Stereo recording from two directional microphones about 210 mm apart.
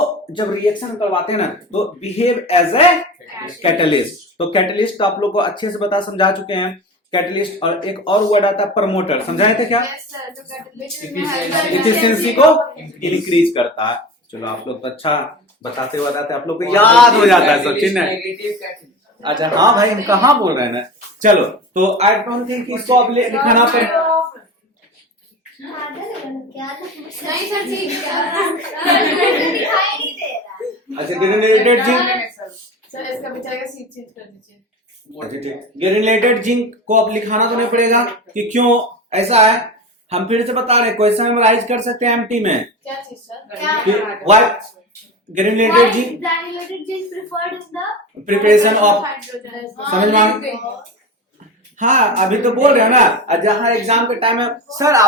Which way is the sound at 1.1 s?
30° left (ahead or behind).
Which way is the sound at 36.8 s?
35° right (ahead or behind).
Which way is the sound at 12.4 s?
30° left (ahead or behind).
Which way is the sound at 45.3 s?
35° right (ahead or behind).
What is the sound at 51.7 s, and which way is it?
Speech, 35° right (ahead or behind).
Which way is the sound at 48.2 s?
35° right (ahead or behind).